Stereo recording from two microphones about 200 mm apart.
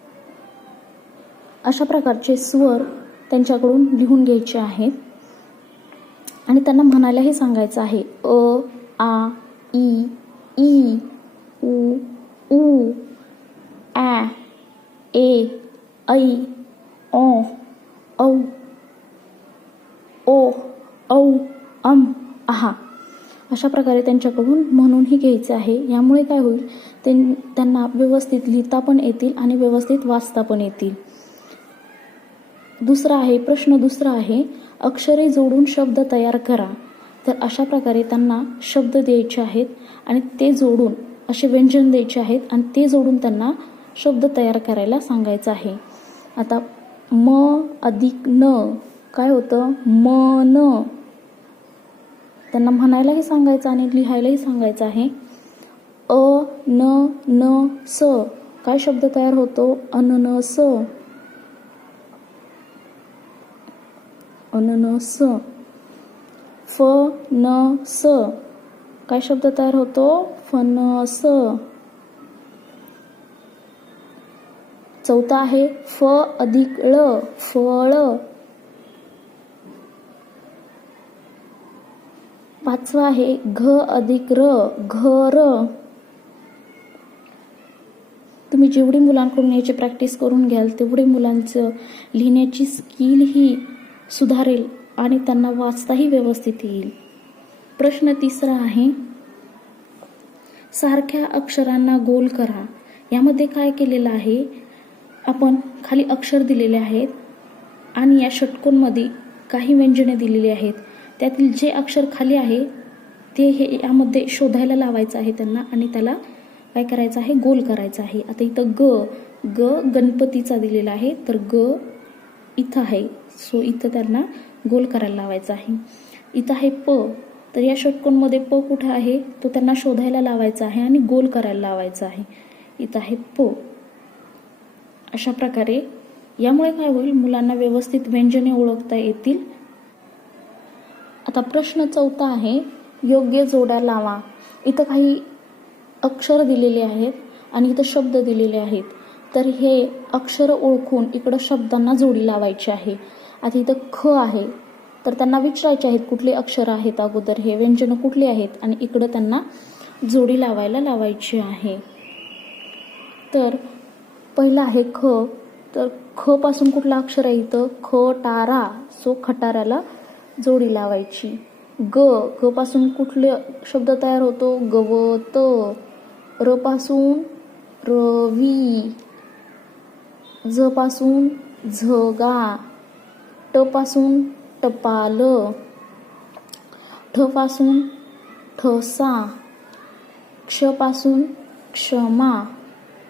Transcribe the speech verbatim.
अशा प्रकारचे स्वर त्यांच्याकडून लिहून घ्यायचे आहेत आणि त्यांना म्हणायलाही सांगायचं आहे. अ, आ, ई, ई, उ, ऊ, ॲ, ए, ऐ, ओ, औ, ओ, औ, अम, आहा. अशा प्रकारे त्यांच्याकडून म्हणूनही घ्यायचे आहे. यामुळे काय होईल, त्यांना व्यवस्थित लिहिता पण येतील आणि व्यवस्थित वाचता पण येतील. दुसरा आहे प्रश्न दुसरा आहे अक्षरे जोडून शब्द तयार करा. तर अशा प्रकारे त्यांना शब्द द्यायचे आहेत आणि ते जोडून असे व्यंजन द्यायचे आहेत आणि ते जोडून त्यांना शब्द तयार करायला सांगायचं आहे. आता म अधिक न काय होतं, मन. त्यांना म्हणायलाही सांगायचं आणि लिहायलाही सांगायचं आहे. अ न न स काय शब्द तयार होतो, अननस. अननस. फ न स काय शब्द तयार होतो, फणस. चौथा आहे फ अधिक ळ फळ. पाचवा आहे घ अधिक र घर. तुम्ही जेवढी मुलांकडून याची प्रॅक्टिस करून घ्याल तेवढे मुलांचं लिहिण्याची स्किल ही सुधारेल आणि त्यांना वाचताही व्यवस्थित येईल. प्रश्न तिसरा आहे सारख्या अक्षरांना गोल करा. यामध्ये काय केलेलं आहे, आपण खाली अक्षर दिलेले आहेत आणि या षटकोनमध्ये काही व्यंजने दिलेली आहेत. त्यातील जे अक्षर खाली आहे ते हे यामध्ये शोधायला लावायचं आहे त्यांना आणि त्याला काय करायचं आहे, गोल करायचं आहे. आता इथं ग ग गणपतीचा दिलेला आहे तर ग इथं आहे, सो इथं त्यांना गोल करायला लावायचं आहे. इथं आहे प, तर या षटकोनमध्ये प कुठे आहे तो त्यांना शोधायला लावायचा आहे आणि गोल करायला लावायचा आहे. इथं आहे प. अशा प्रकारे यामुळे काय होईल, मुलांना व्यवस्थित व्यंजने ओळखता येतील. आता प्रश्न चौथा आहे योग्य जोड्या लावा. इथं काही अक्षर दिलेले आहेत आणि इथं शब्द दिलेले आहेत, तर हे अक्षर ओळखून इकडं शब्दांना जोडी लावायची आहे. आता इथं ख आहे तर त्यांना विचारायचे आहेत कुठले अक्षर आहेत अगोदर, हे व्यंजन कुठली आहेत आणि इकडं त्यांना जोडी लावायला लावायची आहे. तर पहिला आहे ख, तर ख पासून कुठला अक्षर आहे इथं, ख टारा, सो खटाराला जोडी लावायची. ग ग पासून कुठले शब्द तयार होतो, गवत. र पासून रवी. ज पासून झगा. ट पासून टपाल. ठ पासून ठसा. क्ष पासून क्षमा.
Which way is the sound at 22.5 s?
20° left (ahead or behind).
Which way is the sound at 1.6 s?
15° left (ahead or behind).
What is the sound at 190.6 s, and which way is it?
A woman's voice, 20° left (ahead or behind).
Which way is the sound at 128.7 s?
40° left (ahead or behind).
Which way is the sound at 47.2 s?
15° left (ahead or behind).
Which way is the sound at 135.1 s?
35° left (ahead or behind).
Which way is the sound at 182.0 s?
15° left (ahead or behind).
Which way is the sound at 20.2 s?
15° left (ahead or behind).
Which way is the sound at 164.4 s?
15° left (ahead or behind).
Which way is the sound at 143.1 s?
10° left (ahead or behind).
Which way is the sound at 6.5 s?
20° left (ahead or behind).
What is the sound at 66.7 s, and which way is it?
Speech, 15° left (ahead or behind).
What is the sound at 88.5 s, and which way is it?
A woman's voice, 20° left (ahead or behind).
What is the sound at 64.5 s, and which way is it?
Speech, 15° left (ahead or behind).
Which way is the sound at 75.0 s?
20° left (ahead or behind).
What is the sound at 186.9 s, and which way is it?
A woman's voice, 20° left (ahead or behind).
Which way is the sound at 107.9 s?
40° left (ahead or behind).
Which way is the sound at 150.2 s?
20° left (ahead or behind).